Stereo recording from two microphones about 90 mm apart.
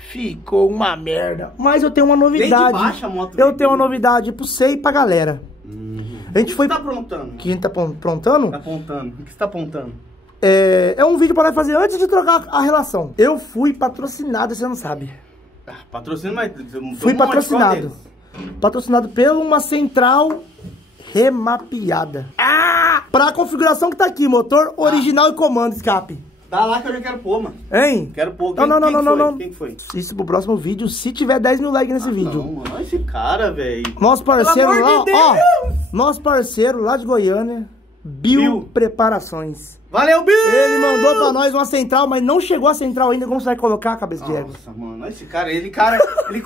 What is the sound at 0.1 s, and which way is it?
Speech, 10° left (ahead or behind).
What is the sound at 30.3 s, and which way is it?
Speech, 50° left (ahead or behind).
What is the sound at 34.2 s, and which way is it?
Speech, 90° left.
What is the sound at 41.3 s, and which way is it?
Speech, 80° left.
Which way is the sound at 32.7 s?
Centre (ahead or behind).